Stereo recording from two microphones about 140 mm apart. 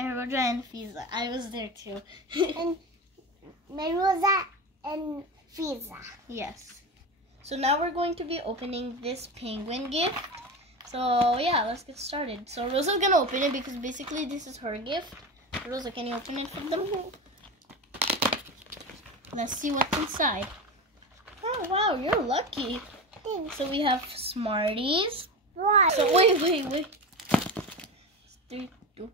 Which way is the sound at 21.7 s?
40° right (ahead or behind).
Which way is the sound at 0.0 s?
15° right (ahead or behind).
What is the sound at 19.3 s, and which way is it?
Speech, 65° right (ahead or behind).